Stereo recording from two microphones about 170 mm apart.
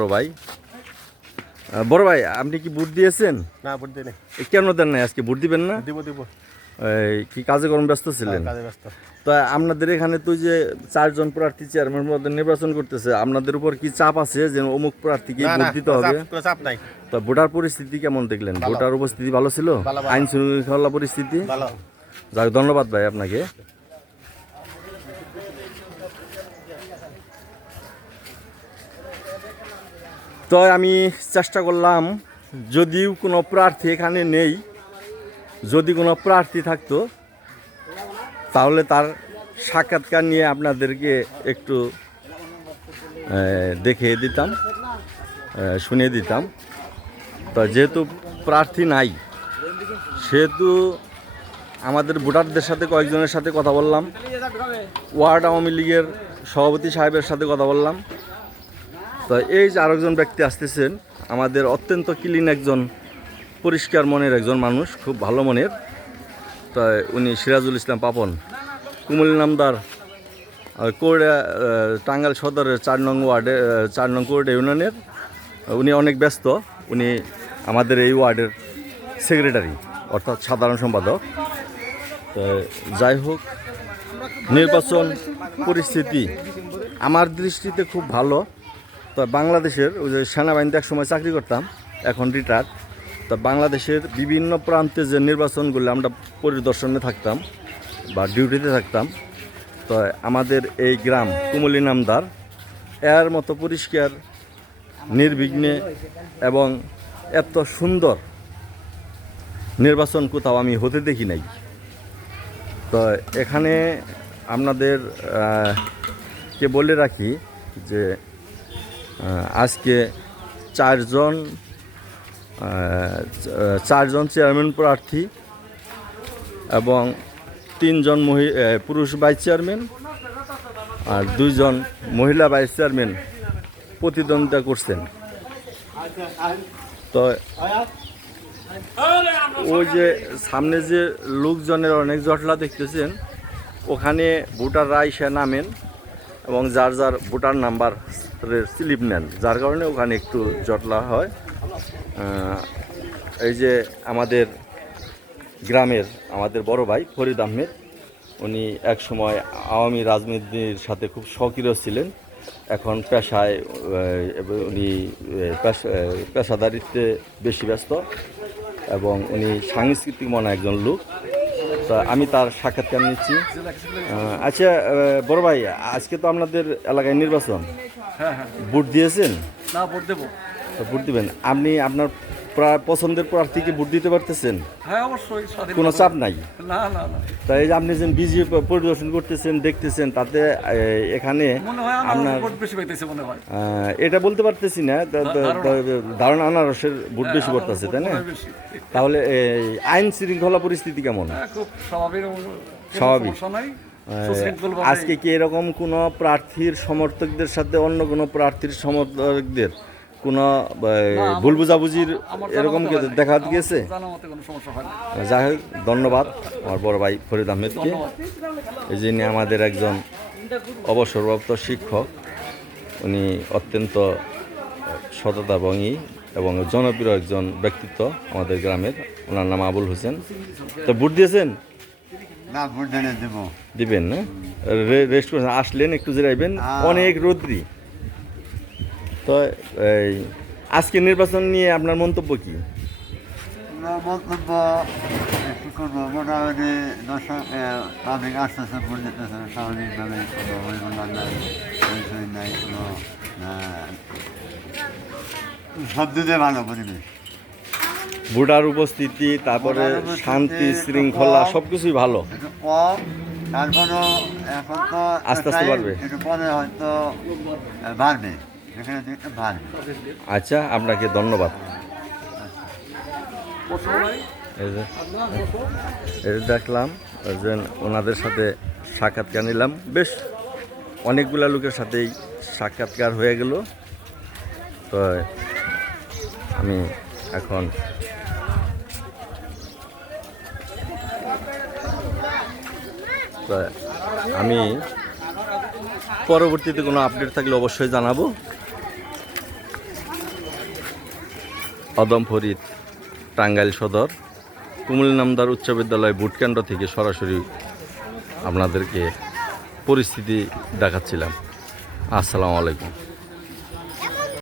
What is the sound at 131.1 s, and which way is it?
A man's voice, 25° left (ahead or behind).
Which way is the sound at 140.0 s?
5° left (ahead or behind).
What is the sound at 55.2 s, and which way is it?
Speech, 15° right (ahead or behind).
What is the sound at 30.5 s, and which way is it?
A man's voice, 15° left (ahead or behind).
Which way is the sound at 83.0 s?
30° left (ahead or behind).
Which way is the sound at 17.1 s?
10° left (ahead or behind).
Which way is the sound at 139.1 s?
30° left (ahead or behind).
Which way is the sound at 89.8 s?
15° left (ahead or behind).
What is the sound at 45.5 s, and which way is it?
Speech, 25° left (ahead or behind).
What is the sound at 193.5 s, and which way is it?
Speech, 20° left (ahead or behind).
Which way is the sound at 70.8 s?
10° right (ahead or behind).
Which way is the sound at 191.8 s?
Centre (ahead or behind).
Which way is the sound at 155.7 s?
15° left (ahead or behind).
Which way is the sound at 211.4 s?
20° left (ahead or behind).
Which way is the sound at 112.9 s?
15° left (ahead or behind).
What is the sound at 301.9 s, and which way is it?
Speech, centre (ahead or behind).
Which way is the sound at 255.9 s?
Centre (ahead or behind).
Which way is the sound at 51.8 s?
10° right (ahead or behind).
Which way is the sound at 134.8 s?
15° left (ahead or behind).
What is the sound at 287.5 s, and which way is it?
A man's voice, 15° left (ahead or behind).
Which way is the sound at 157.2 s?
10° left (ahead or behind).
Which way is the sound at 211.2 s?
5° left (ahead or behind).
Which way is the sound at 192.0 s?
15° left (ahead or behind).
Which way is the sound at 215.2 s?
20° left (ahead or behind).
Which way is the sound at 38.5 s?
15° left (ahead or behind).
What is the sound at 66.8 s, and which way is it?
Speech, centre (ahead or behind).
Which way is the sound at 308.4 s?
5° right (ahead or behind).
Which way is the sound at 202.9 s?
20° left (ahead or behind).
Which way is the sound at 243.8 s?
Centre (ahead or behind).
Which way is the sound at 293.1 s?
85° right.